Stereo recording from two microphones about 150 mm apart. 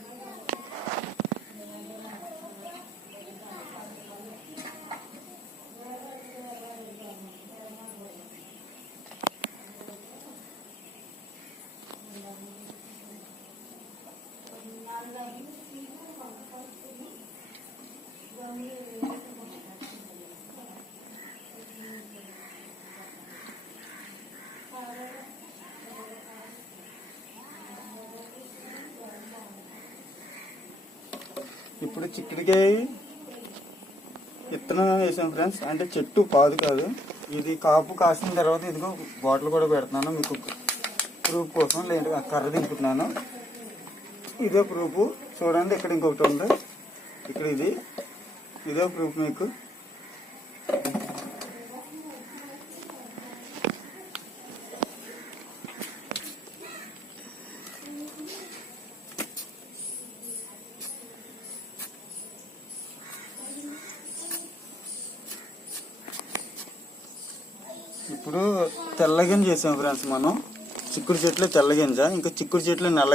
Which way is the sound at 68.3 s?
10° left (ahead or behind).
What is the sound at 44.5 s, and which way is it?
Speech, 25° left (ahead or behind).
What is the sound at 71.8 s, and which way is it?
Speech, 15° left (ahead or behind).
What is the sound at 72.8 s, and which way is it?
Speech, 25° left (ahead or behind).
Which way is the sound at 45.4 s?
15° left (ahead or behind).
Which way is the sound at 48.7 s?
35° left (ahead or behind).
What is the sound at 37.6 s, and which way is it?
Speech, 20° left (ahead or behind).